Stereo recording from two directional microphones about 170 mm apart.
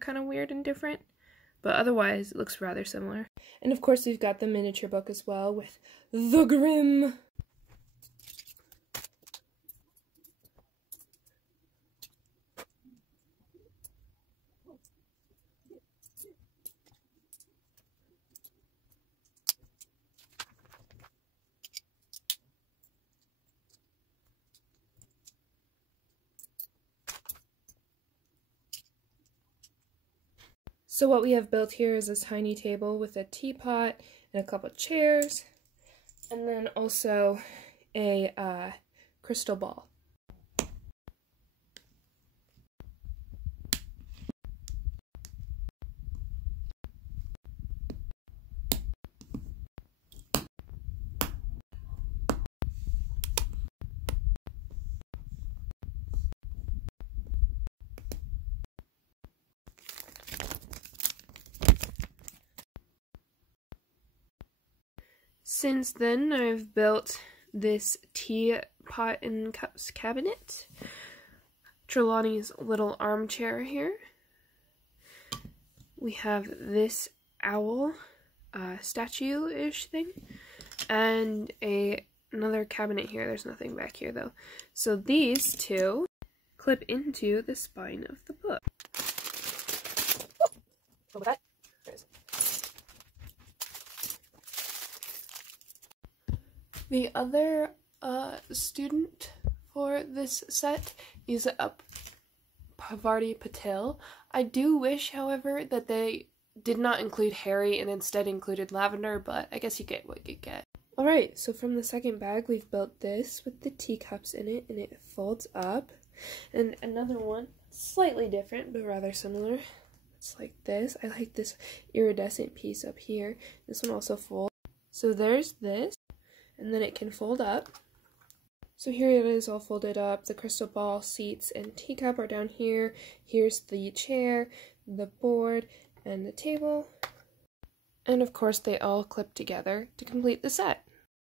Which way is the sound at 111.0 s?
20° right (ahead or behind).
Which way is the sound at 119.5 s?
30° right (ahead or behind).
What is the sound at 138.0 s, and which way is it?
Speech, 35° right (ahead or behind).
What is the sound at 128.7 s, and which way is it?
Speech, 30° right (ahead or behind).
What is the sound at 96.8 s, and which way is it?
Speech, 15° left (ahead or behind).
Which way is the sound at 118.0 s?
40° right (ahead or behind).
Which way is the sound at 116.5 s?
45° right (ahead or behind).